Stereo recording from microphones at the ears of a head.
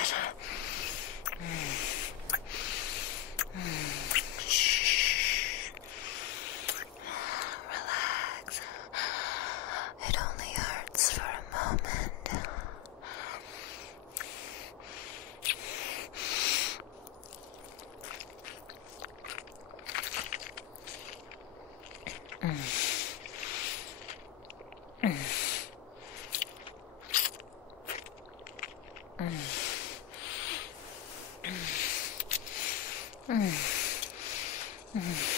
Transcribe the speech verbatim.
Relax. It only hurts for a moment. Mm. Mm.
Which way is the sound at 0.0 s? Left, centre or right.
Left.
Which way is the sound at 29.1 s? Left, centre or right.
Left.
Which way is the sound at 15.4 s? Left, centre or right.
Left.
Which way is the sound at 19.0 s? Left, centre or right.
Left.